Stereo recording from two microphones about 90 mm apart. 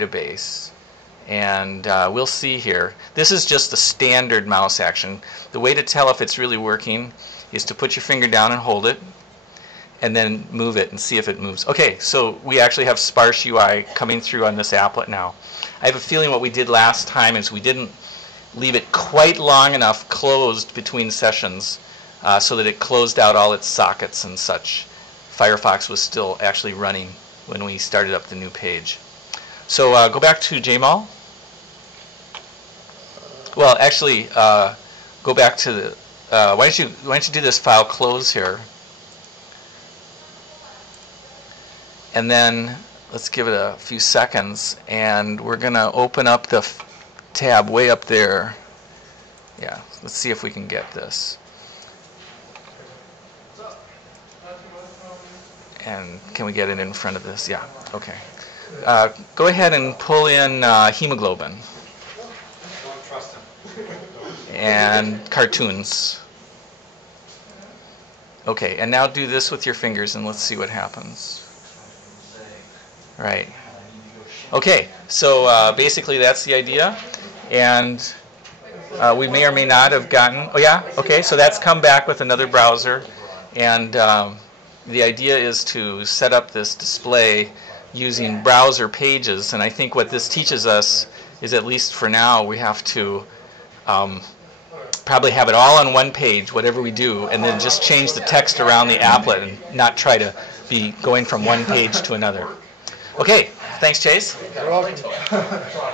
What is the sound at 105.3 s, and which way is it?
Speech, 25° left (ahead or behind).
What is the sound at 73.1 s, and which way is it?
Speech, 40° left (ahead or behind).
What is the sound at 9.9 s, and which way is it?
A man's voice, 40° left (ahead or behind).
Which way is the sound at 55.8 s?
40° left (ahead or behind).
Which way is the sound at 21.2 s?
45° left (ahead or behind).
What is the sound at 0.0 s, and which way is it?
A man's voice, 45° left (ahead or behind).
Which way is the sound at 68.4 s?
40° left (ahead or behind).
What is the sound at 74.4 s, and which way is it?
A man's voice, 45° left (ahead or behind).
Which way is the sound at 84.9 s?
40° left (ahead or behind).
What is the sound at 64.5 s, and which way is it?
A man's voice, 40° left (ahead or behind).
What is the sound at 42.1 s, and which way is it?
Speech, 40° left (ahead or behind).